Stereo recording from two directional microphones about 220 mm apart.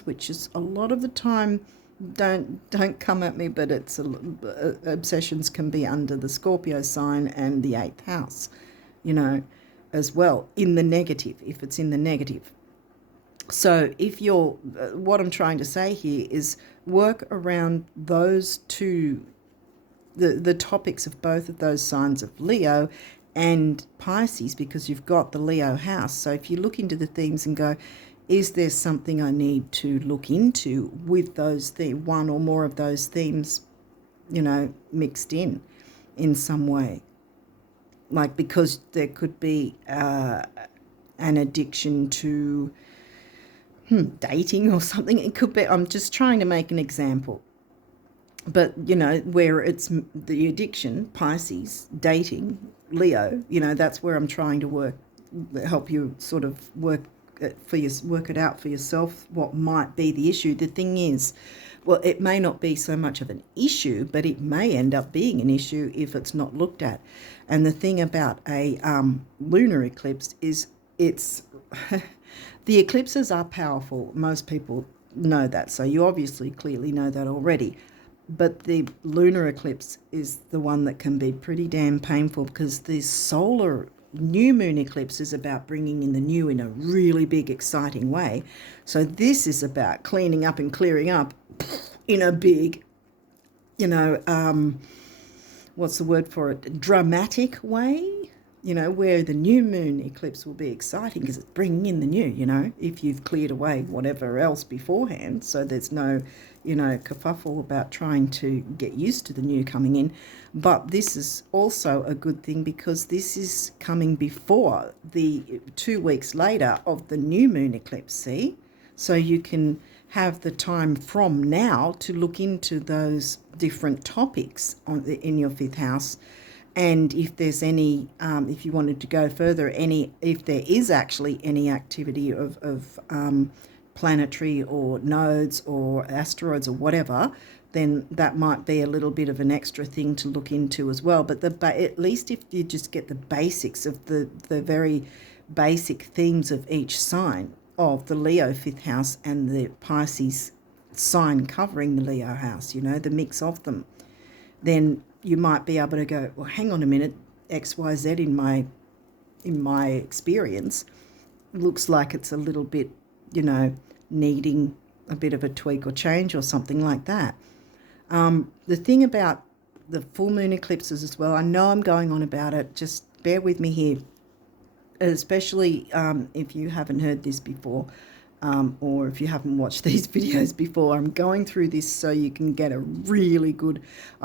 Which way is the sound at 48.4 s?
50° right (ahead or behind).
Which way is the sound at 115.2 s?
50° right (ahead or behind).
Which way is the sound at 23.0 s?
50° right (ahead or behind).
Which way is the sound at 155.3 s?
50° right (ahead or behind).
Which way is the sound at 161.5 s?
50° right (ahead or behind).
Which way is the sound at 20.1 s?
50° right (ahead or behind).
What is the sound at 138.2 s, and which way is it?
Speech, 50° right (ahead or behind).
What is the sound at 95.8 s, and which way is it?
Speech, 50° right (ahead or behind).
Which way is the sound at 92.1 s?
50° right (ahead or behind).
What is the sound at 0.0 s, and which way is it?
Speech, 50° right (ahead or behind).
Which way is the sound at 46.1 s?
50° right (ahead or behind).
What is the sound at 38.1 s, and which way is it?
Speech, 50° right (ahead or behind).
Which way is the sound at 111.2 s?
50° right (ahead or behind).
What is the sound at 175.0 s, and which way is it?
Speech, 50° right (ahead or behind).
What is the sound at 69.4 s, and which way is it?
Speech, 50° right (ahead or behind).